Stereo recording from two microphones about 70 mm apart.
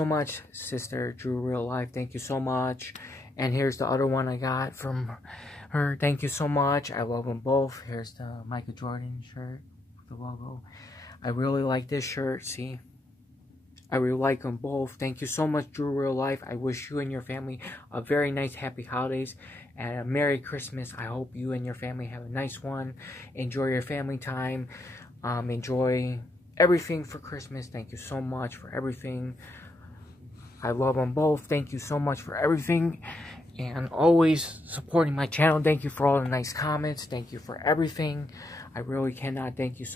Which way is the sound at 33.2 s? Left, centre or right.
Centre.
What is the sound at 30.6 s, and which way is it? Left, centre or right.
A man's voice, left.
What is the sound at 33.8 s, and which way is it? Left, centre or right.
Speech, centre.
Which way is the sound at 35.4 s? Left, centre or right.
Left.